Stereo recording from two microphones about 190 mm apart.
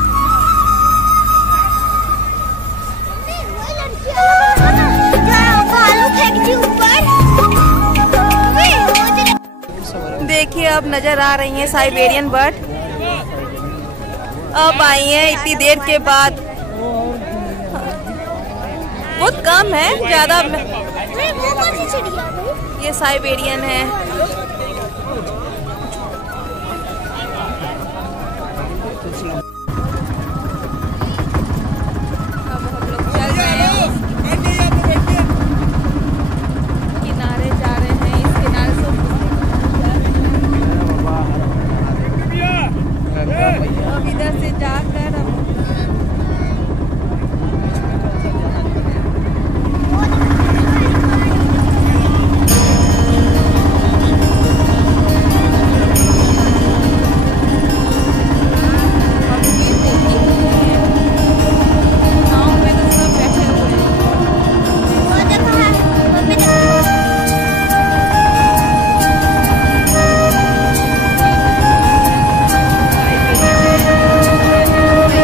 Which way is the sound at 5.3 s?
15° left (ahead or behind).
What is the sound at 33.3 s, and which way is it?
Vehicle, 50° right (ahead or behind).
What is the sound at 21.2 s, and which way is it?
Speech, 30° left (ahead or behind).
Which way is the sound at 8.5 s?
35° left (ahead or behind).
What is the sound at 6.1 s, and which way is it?
Music, 30° left (ahead or behind).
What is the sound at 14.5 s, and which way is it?
Speech, 5° right (ahead or behind).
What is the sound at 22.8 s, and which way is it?
A woman's voice, centre (ahead or behind).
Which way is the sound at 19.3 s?
5° right (ahead or behind).